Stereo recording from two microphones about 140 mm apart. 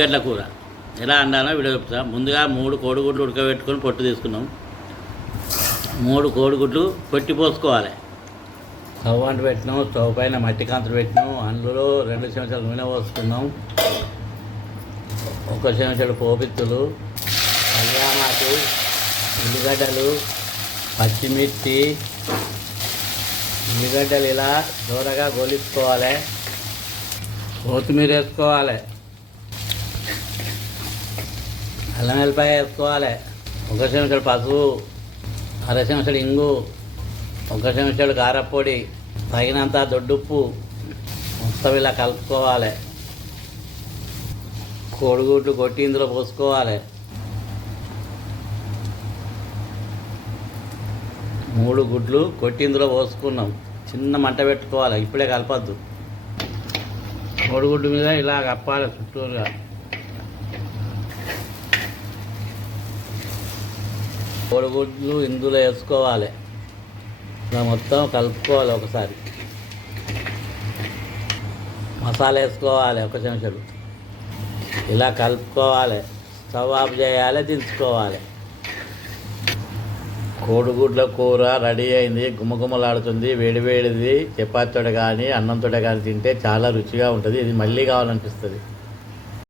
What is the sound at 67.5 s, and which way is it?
Speech, 25° left (ahead or behind).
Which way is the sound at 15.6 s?
25° left (ahead or behind).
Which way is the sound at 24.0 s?
20° left (ahead or behind).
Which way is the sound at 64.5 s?
25° left (ahead or behind).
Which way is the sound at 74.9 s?
25° left (ahead or behind).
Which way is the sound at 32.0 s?
25° left (ahead or behind).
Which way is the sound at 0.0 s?
5° right (ahead or behind).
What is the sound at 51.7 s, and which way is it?
A man's voice, 25° left (ahead or behind).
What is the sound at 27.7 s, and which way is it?
A man's voice, 20° left (ahead or behind).